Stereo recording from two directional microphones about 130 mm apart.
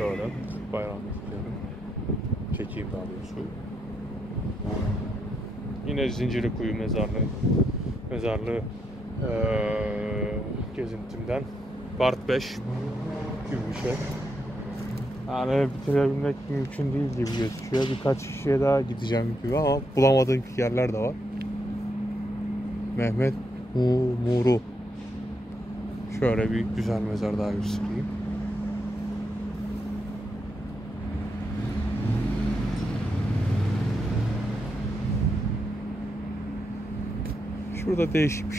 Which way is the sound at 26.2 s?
15° left (ahead or behind).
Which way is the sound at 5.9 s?
Centre (ahead or behind).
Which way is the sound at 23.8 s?
30° left (ahead or behind).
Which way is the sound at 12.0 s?
Centre (ahead or behind).